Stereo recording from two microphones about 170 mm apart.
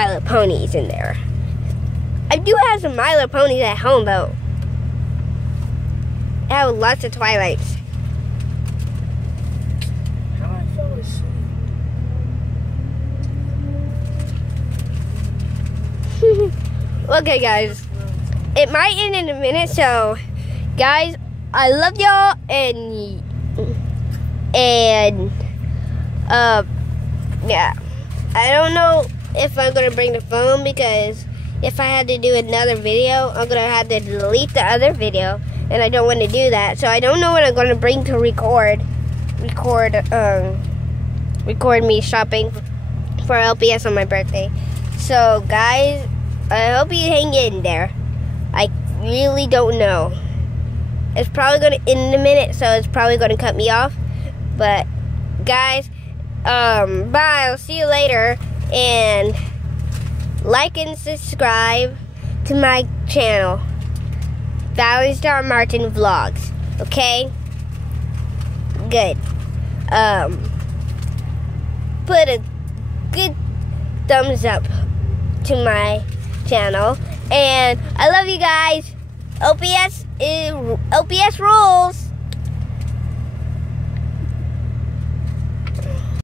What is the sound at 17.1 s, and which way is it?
Speech, 15° left (ahead or behind).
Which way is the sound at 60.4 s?
5° left (ahead or behind).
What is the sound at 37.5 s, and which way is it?
Speech, 5° right (ahead or behind).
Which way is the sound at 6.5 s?
10° left (ahead or behind).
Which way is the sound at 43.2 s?
10° left (ahead or behind).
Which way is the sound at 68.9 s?
Centre (ahead or behind).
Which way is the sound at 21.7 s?
5° right (ahead or behind).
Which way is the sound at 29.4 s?
25° left (ahead or behind).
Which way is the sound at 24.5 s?
Centre (ahead or behind).